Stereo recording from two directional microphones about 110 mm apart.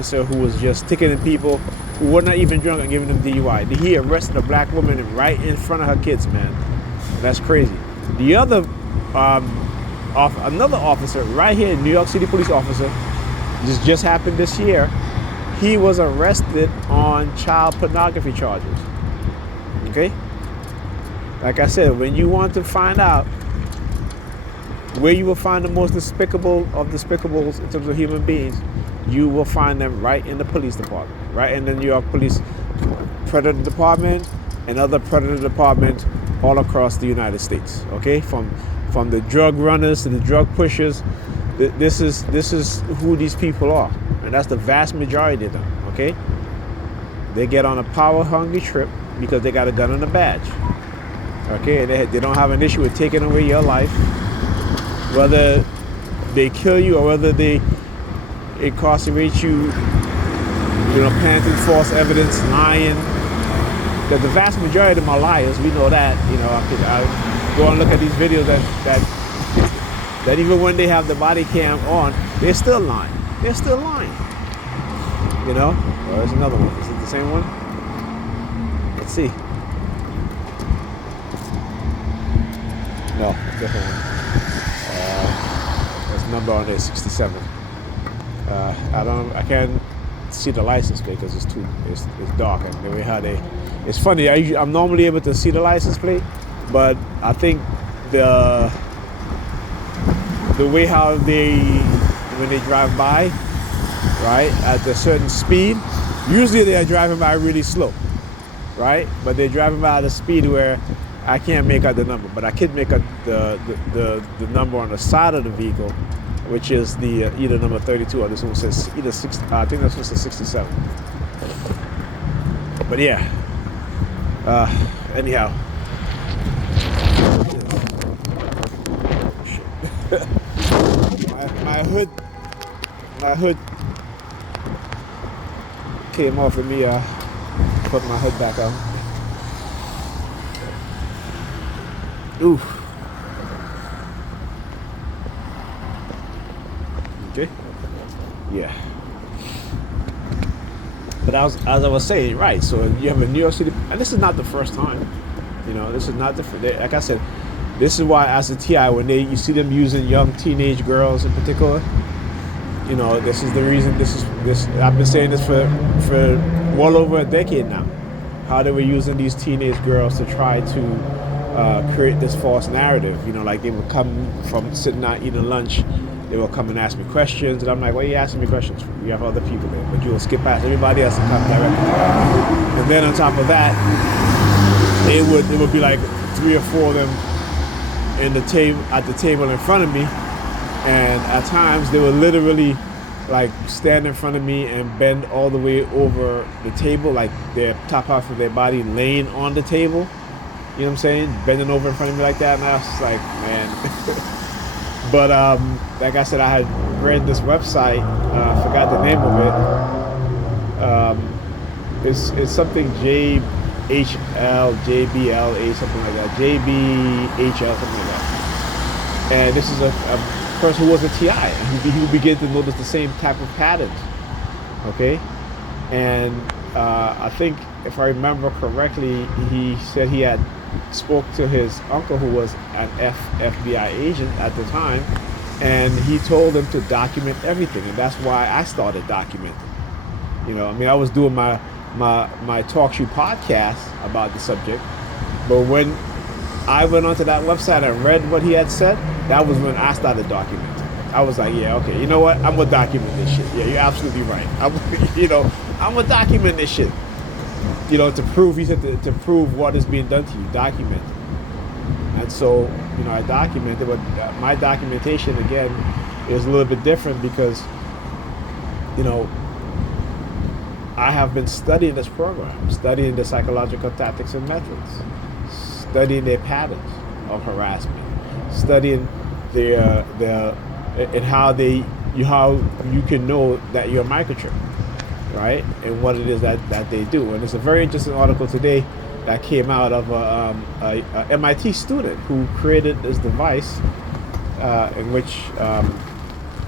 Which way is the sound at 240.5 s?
90° right.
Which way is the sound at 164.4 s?
60° right (ahead or behind).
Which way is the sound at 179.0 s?
75° right (ahead or behind).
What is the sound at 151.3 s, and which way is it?
Speech, 55° right (ahead or behind).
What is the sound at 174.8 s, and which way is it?
Speech, 50° right (ahead or behind).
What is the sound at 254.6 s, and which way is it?
Speech, 90° right.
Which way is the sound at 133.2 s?
90° right.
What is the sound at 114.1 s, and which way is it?
Speech, 65° right (ahead or behind).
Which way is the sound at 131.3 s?
90° right.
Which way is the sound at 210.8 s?
80° right.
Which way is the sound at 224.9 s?
90° right.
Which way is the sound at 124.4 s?
70° right (ahead or behind).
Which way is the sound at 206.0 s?
90° right.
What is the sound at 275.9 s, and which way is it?
Speech, 90° right.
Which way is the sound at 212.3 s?
90° right.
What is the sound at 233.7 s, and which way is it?
Speech, 90° right.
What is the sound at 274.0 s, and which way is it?
Speech, 90° right.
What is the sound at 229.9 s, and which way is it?
Speech, 90° right.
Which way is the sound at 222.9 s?
90° right.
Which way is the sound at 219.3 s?
90° right.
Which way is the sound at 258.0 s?
90° right.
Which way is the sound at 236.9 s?
85° right.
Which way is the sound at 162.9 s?
60° right (ahead or behind).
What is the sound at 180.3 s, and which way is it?
Speech, 75° right (ahead or behind).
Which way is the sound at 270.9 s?
90° right.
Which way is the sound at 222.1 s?
70° right (ahead or behind).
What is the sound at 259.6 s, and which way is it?
Speech, 90° right.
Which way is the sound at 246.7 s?
90° right.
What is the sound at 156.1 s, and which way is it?
Speech, 60° right (ahead or behind).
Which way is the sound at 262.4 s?
90° right.